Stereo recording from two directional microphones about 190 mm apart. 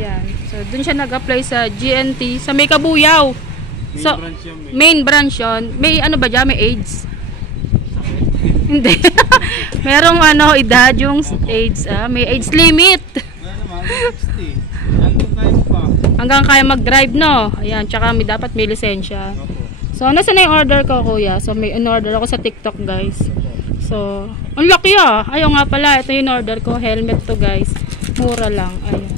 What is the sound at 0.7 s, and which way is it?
Speech, 15° left (ahead or behind).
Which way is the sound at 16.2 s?
25° left (ahead or behind).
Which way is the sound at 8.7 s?
15° left (ahead or behind).